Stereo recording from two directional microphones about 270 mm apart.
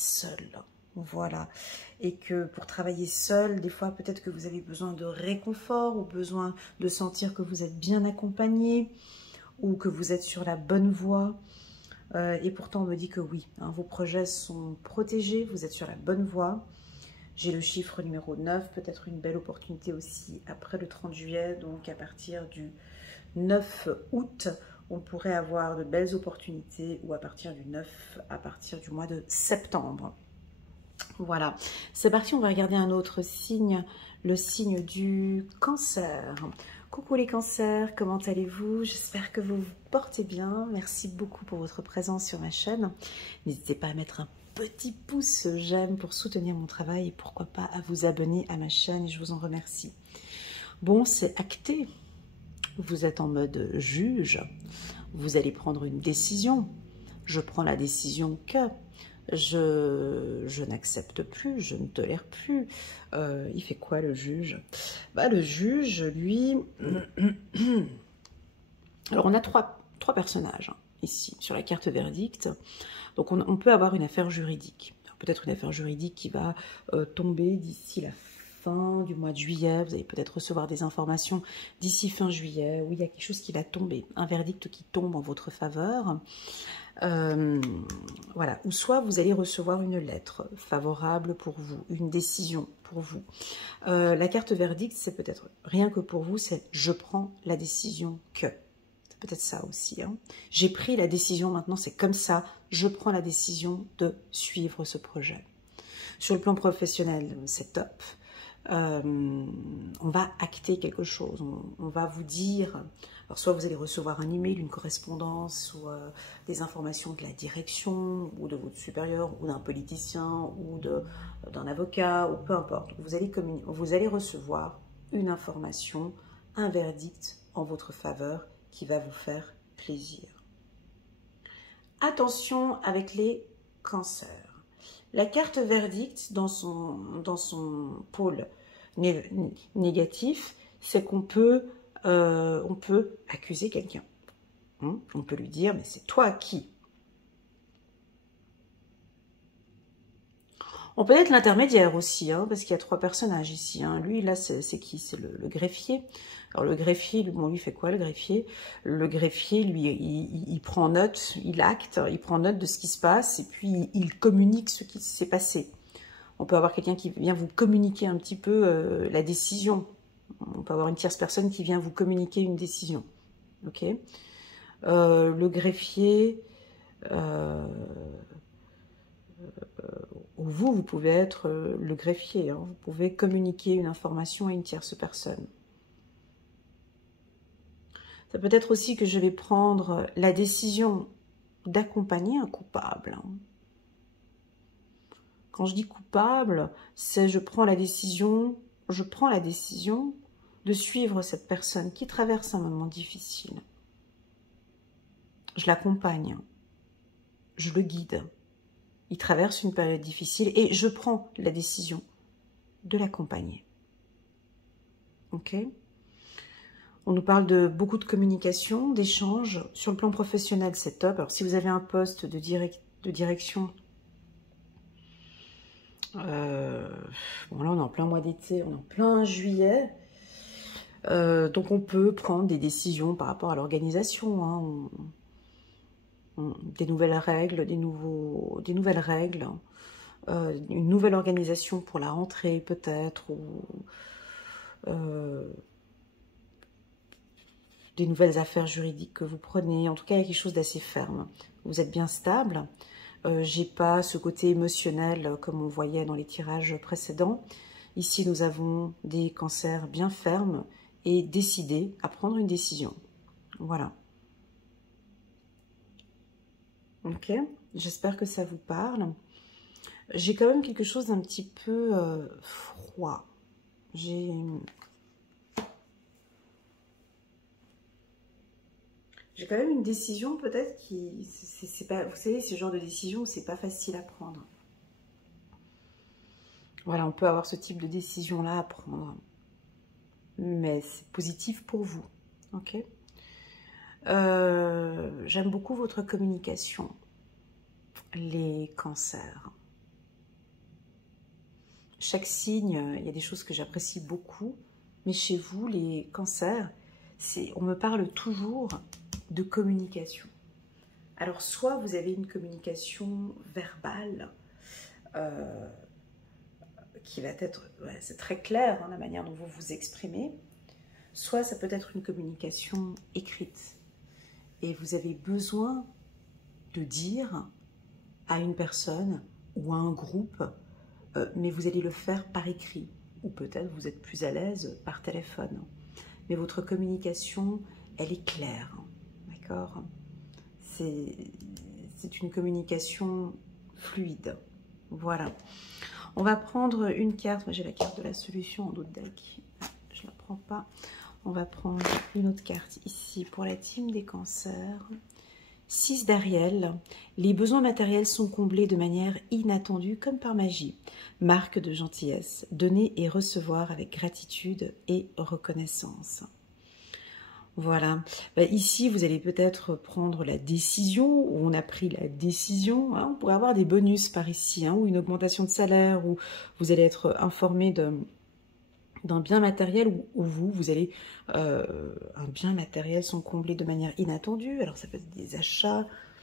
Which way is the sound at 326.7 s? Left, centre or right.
Centre.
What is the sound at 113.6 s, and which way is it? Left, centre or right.
Speech, centre.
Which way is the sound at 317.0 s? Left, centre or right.
Centre.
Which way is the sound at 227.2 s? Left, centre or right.
Centre.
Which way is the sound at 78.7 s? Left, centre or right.
Left.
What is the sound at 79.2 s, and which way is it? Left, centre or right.
Speech, left.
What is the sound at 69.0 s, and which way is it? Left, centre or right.
Speech, centre.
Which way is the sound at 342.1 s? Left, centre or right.
Centre.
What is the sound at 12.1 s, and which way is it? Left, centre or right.
Speech, centre.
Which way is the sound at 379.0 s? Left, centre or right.
Centre.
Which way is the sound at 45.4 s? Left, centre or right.
Centre.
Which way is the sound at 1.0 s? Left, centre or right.
Centre.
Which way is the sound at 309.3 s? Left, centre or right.
Centre.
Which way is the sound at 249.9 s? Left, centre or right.
Centre.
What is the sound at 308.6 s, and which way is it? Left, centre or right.
Typing, centre.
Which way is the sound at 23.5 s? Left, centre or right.
Centre.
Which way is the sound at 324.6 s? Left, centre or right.
Centre.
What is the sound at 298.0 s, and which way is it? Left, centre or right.
Speech, centre.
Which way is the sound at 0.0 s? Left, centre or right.
Centre.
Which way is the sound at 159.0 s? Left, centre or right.
Centre.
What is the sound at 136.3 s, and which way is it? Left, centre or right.
Speech, centre.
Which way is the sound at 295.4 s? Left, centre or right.
Centre.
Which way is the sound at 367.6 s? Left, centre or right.
Centre.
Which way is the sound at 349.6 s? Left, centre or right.
Centre.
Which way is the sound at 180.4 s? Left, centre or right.
Centre.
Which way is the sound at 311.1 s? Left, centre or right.
Centre.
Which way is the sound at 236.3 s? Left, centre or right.
Centre.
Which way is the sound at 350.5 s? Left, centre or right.
Centre.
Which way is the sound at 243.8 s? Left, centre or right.
Centre.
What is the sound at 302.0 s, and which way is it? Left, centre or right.
Speech, centre.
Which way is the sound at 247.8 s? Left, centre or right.
Centre.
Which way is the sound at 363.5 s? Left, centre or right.
Centre.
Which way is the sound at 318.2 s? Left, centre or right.
Centre.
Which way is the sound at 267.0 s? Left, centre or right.
Centre.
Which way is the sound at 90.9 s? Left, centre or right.
Centre.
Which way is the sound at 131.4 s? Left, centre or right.
Centre.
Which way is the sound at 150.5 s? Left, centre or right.
Centre.